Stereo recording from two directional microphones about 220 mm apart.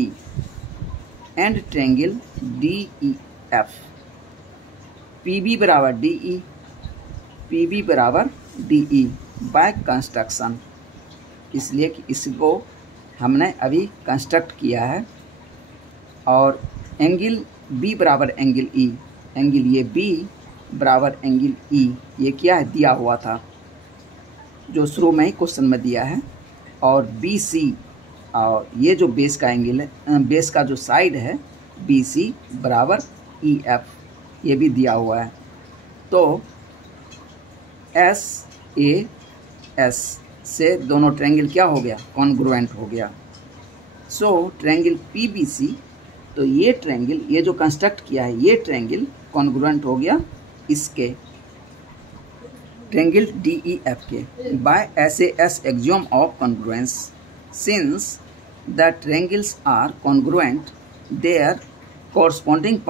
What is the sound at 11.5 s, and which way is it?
Speech, 35° right (ahead or behind).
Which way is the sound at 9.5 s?
35° right (ahead or behind).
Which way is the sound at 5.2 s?
35° right (ahead or behind).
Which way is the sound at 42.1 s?
35° right (ahead or behind).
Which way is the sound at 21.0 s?
35° right (ahead or behind).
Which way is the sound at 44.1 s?
35° right (ahead or behind).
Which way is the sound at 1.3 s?
35° right (ahead or behind).